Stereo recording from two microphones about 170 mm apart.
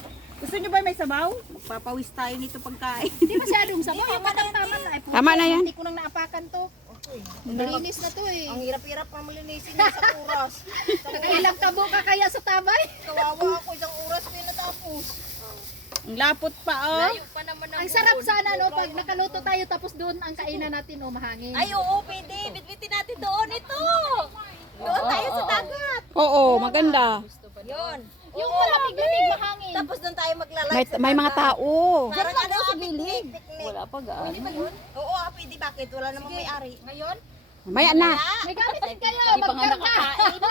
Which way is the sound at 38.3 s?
40° right (ahead or behind).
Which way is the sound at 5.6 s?
85° right.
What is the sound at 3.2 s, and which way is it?
Speech, 50° right (ahead or behind).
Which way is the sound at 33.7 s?
10° left (ahead or behind).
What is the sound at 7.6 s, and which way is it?
Speech, 55° right (ahead or behind).